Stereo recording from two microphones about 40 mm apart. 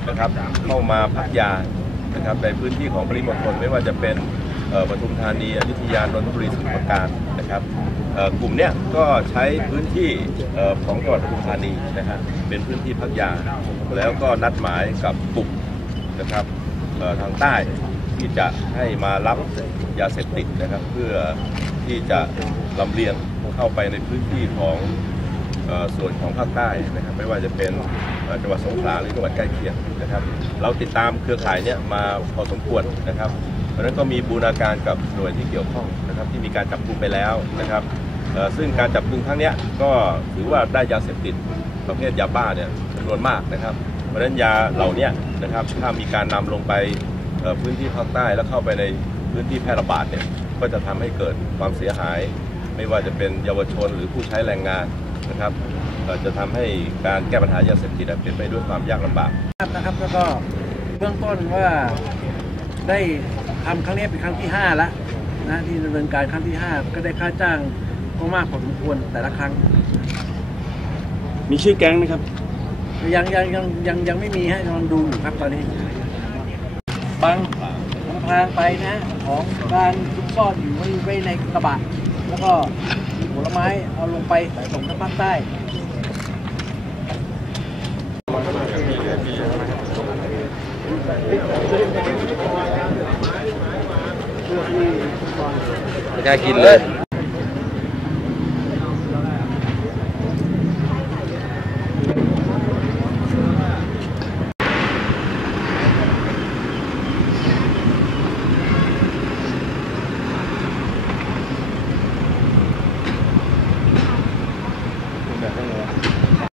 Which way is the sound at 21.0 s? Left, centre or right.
Centre.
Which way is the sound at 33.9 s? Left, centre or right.
Centre.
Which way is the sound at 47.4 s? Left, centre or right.
Centre.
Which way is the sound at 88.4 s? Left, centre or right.
Centre.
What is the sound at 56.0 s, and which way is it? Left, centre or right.
Speech, centre.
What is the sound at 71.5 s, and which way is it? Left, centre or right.
Speech, centre.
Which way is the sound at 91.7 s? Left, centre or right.
Centre.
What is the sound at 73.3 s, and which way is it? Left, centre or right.
Speech, centre.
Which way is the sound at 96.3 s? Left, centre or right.
Right.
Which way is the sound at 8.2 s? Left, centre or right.
Centre.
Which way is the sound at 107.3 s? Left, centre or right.
Centre.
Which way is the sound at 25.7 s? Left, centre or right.
Centre.